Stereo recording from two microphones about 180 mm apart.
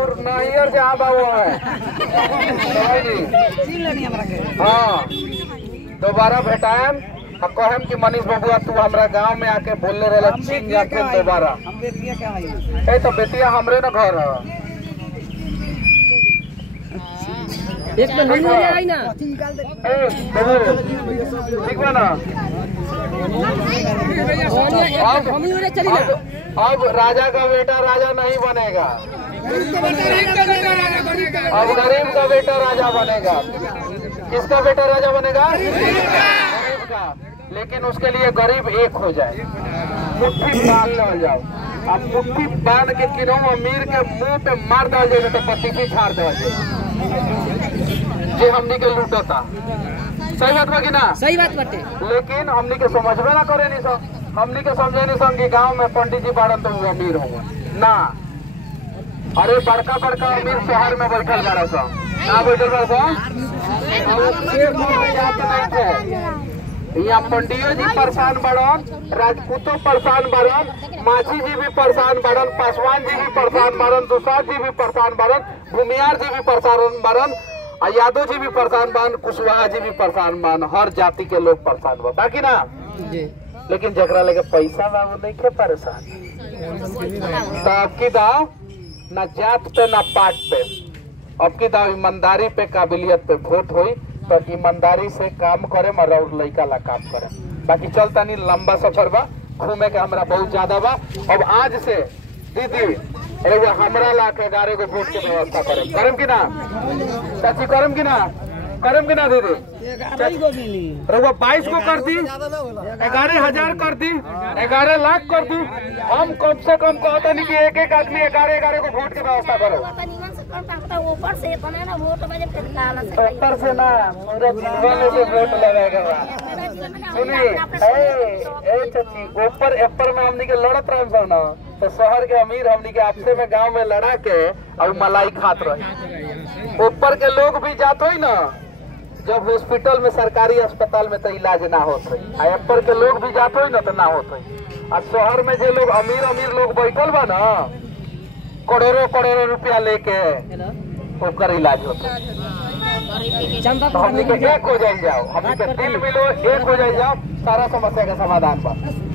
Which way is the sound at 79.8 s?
40° left (ahead or behind).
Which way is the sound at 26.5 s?
30° left (ahead or behind).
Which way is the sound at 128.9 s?
50° left (ahead or behind).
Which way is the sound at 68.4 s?
40° left (ahead or behind).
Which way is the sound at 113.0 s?
10° left (ahead or behind).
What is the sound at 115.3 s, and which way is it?
Speech, 45° left (ahead or behind).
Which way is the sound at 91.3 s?
40° left (ahead or behind).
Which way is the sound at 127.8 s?
45° left (ahead or behind).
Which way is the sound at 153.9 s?
30° left (ahead or behind).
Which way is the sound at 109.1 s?
30° left (ahead or behind).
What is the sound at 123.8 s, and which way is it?
Speech, 55° left (ahead or behind).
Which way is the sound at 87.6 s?
35° left (ahead or behind).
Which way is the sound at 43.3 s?
45° left (ahead or behind).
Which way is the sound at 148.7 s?
30° left (ahead or behind).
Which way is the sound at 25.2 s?
50° right (ahead or behind).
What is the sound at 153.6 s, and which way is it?
Speech, 55° left (ahead or behind).